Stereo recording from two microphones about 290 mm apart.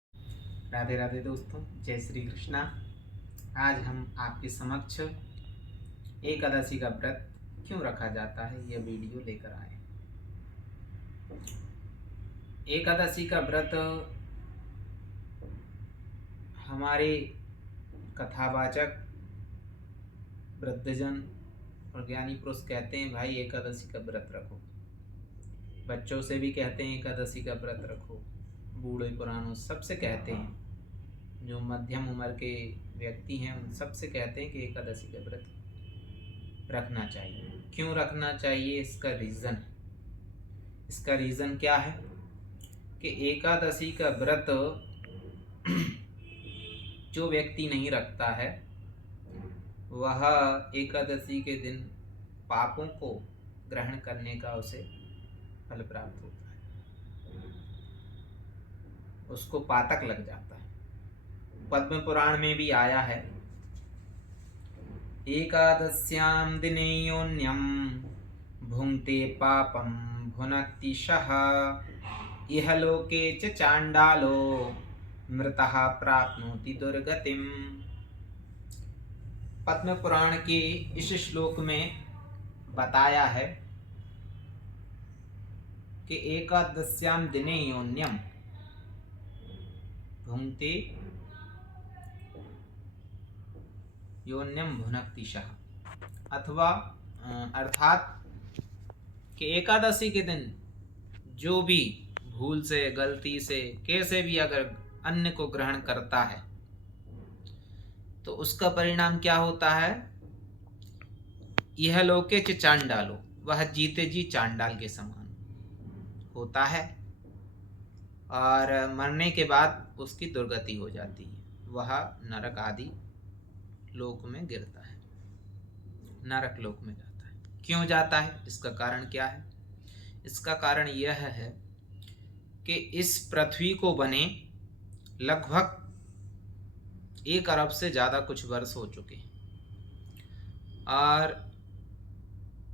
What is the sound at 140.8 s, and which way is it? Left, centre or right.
Speech, centre.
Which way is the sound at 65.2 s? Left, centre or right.
Centre.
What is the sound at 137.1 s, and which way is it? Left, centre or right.
Speech, centre.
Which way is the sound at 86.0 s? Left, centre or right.
Centre.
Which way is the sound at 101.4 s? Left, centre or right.
Centre.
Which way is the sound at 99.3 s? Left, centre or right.
Centre.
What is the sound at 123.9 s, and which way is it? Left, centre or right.
Speech, centre.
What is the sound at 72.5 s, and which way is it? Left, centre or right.
A man's voice, centre.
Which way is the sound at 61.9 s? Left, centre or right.
Centre.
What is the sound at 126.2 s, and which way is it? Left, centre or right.
Speech, centre.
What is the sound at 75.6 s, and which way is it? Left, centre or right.
A man's voice, centre.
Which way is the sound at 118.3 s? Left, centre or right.
Centre.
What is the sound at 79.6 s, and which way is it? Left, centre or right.
A man's voice, centre.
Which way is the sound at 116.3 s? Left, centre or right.
Centre.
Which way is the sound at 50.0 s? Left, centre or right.
Centre.